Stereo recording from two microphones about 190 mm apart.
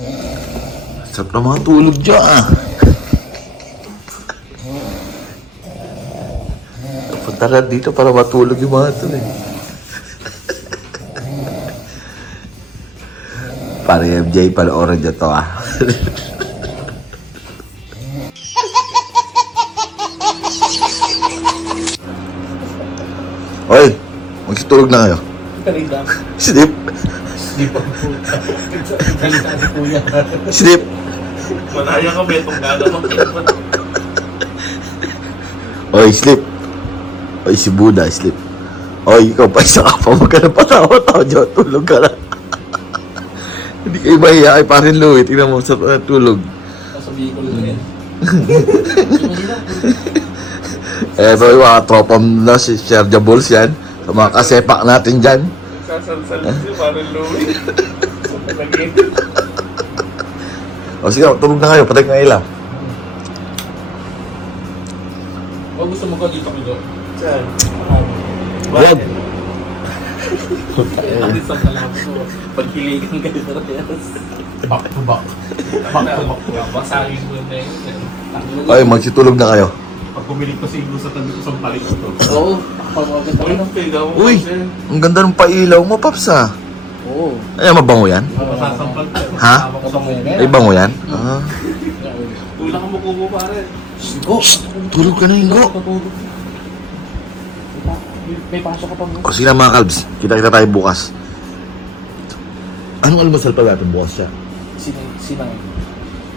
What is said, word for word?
Sarap na mga tulog dyan ah. Punta na dito para matulog yung mga ito eh. Para M J panoorin nyo to ah. Oy, magsitulog na kayo. Snip. Snip ang puta. Salita si kuya. Snip. Manaya ka betong gano'n. Oy, Snip. Oy, si Buddha, Snip. Oy, ikaw pa isa ka pa. Huwag ka na patawa-tawa dyan. Tulog ka na. Hindi kayo mahiya kay Parin Louie. Tingnan mo sa tulog. Sasabihin ko lang yan. Eto yung mga tropam na si Sergio Bulls yan. Sa mga kasepak natin dyan. Sasalsalit si Parin Louie. O sige, tulog na kayo. Patay nga ilaw. O gusto mo ka dito ko doon? Saan? Wag! Pagkakit sa kalap ko. Paghiligan kayo sa rayas. Back to back. Back to back. Basagin mo na yun. Ay, magsitulog na kayo. Pag pumilig ko siguro sa tabi ko sa palig ko. Oo. Uy, ang ganda ng pailaw mo, Paps ah. Oo. Ay, mabango yan? Ha? Ay, bango yan? Ah. Tula ka mo kubo pare. Shhh! Tulog ka na, Ingo. May pasok ka pa mo. O sige na mga kalbs, kita-kita tayo bukas. Anong almusal pa natin bukas siya? Sinay. Sinay.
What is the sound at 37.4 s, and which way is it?
A man's voice, 10° left (ahead or behind).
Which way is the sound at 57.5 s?
20° left (ahead or behind).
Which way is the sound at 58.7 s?
20° left (ahead or behind).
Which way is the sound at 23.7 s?
15° left (ahead or behind).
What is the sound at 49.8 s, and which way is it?
Chuckle, 20° left (ahead or behind).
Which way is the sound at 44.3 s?
25° left (ahead or behind).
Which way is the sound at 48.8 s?
20° left (ahead or behind).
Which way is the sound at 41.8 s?
Centre (ahead or behind).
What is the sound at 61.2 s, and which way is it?
A man's voice, 10° left (ahead or behind).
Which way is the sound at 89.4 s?
15° left (ahead or behind).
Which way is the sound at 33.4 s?
25° left (ahead or behind).